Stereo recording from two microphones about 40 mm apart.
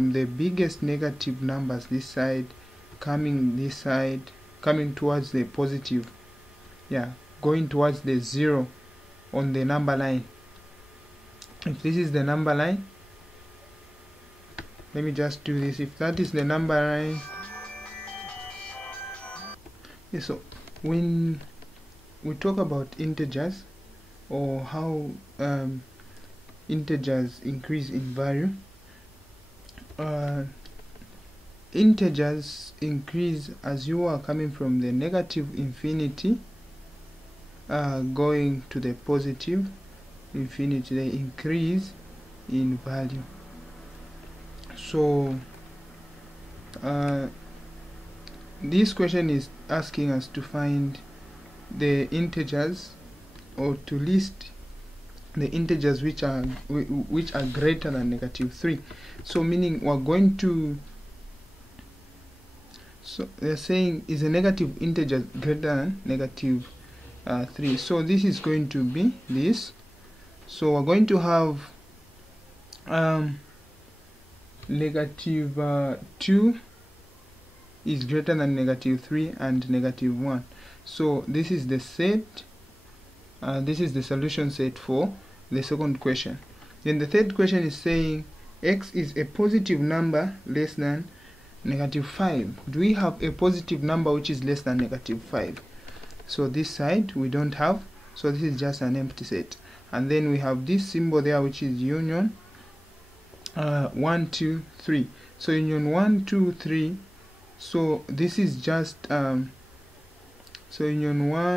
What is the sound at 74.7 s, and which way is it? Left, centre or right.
Speech, centre.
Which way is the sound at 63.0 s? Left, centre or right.
Centre.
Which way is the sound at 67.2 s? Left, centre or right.
Centre.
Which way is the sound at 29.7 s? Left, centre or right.
Centre.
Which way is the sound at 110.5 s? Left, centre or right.
Centre.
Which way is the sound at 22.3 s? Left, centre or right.
Centre.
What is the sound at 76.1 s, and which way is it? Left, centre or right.
Speech, centre.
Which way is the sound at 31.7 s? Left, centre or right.
Centre.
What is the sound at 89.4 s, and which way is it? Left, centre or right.
Speech, centre.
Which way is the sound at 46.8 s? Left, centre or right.
Centre.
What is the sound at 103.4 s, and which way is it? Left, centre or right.
Speech, centre.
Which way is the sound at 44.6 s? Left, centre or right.
Centre.